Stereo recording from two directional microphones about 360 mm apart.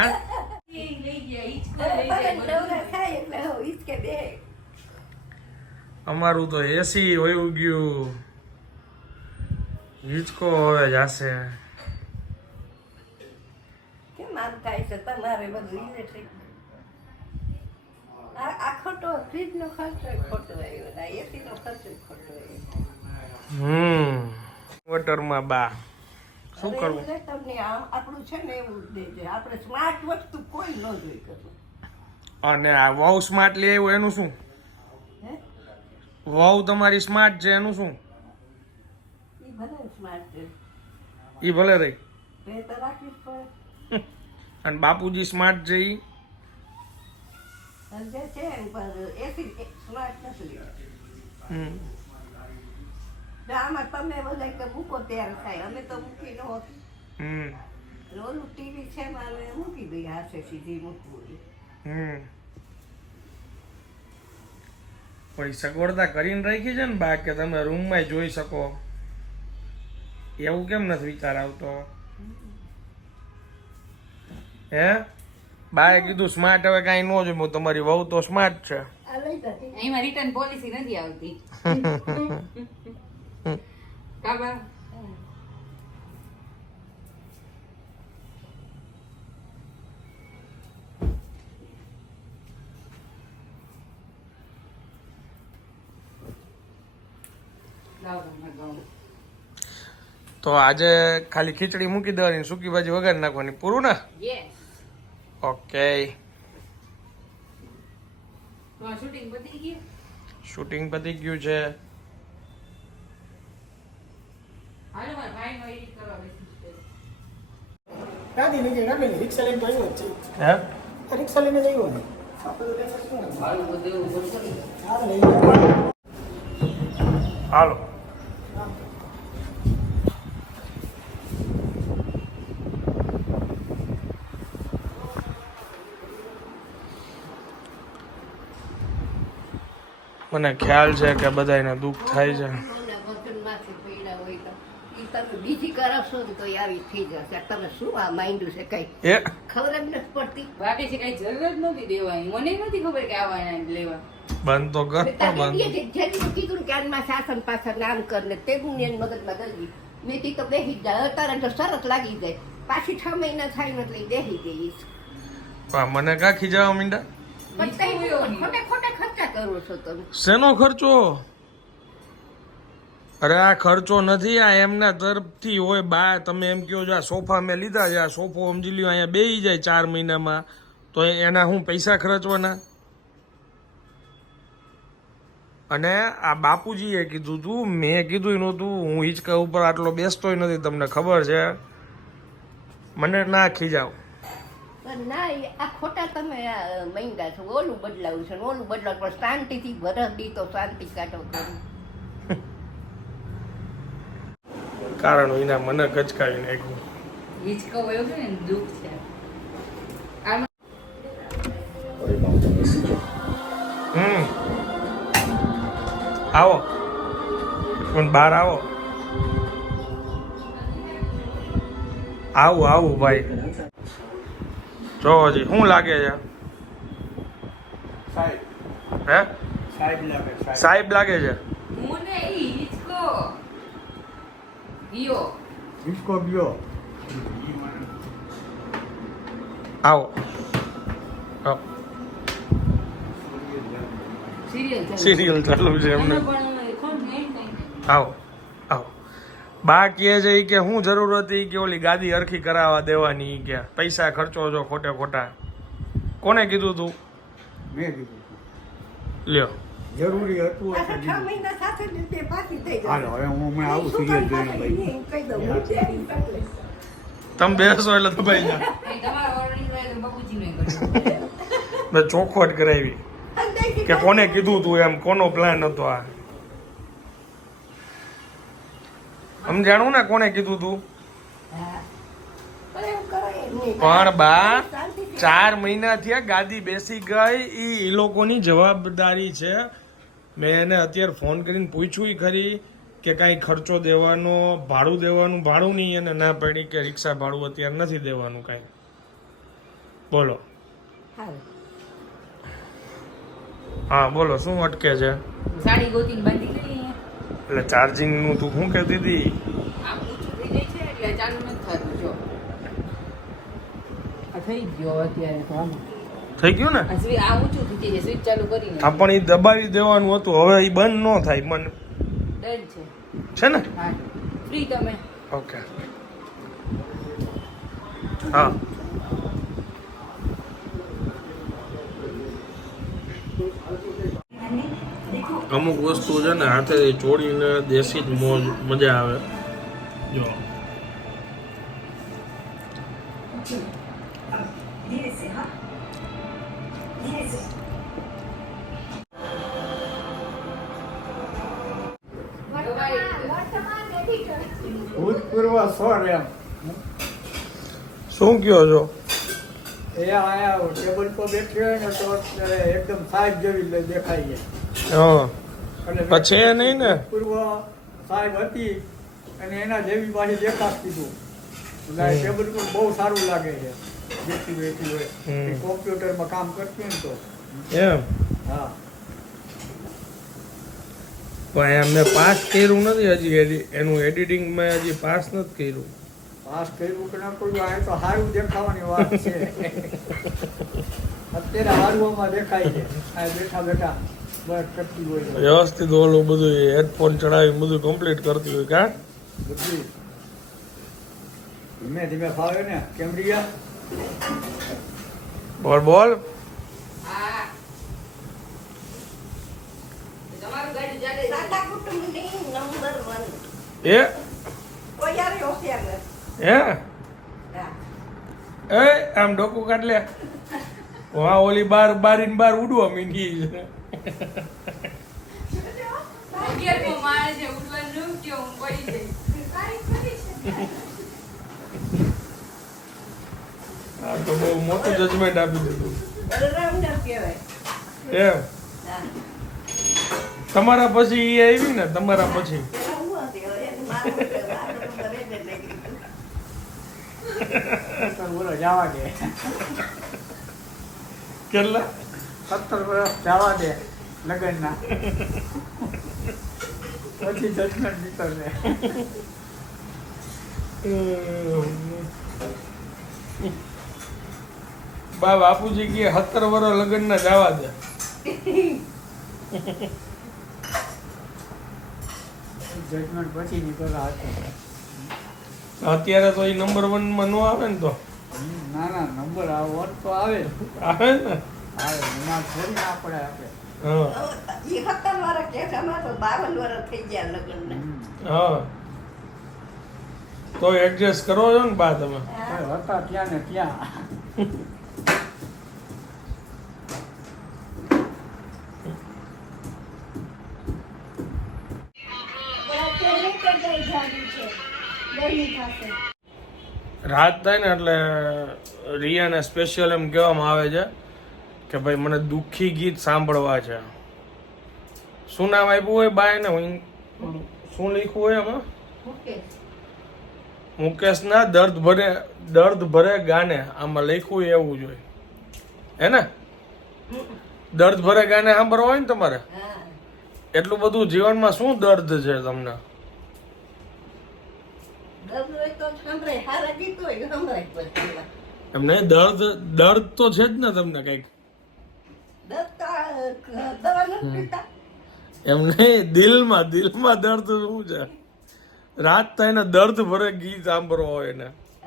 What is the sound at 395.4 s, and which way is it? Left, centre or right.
A man's voice, centre.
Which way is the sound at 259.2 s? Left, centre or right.
Centre.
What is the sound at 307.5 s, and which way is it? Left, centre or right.
Speech, centre.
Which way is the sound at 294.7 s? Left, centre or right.
Left.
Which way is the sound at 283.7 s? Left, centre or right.
Centre.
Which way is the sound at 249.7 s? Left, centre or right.
Centre.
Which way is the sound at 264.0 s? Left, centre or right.
Centre.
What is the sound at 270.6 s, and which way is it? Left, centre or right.
A man's voice, centre.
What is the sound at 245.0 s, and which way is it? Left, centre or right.
Mantra, centre.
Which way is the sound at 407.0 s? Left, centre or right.
Centre.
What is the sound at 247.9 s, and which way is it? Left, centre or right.
Speech, centre.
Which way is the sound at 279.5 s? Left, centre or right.
Centre.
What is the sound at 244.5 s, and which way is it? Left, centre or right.
Mantra, centre.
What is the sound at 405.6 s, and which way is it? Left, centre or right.
Speech, centre.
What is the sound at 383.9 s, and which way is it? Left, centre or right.
Speech, centre.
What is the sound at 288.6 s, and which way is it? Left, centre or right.
Speech, left.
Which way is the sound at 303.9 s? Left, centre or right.
Centre.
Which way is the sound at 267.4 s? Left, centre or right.
Centre.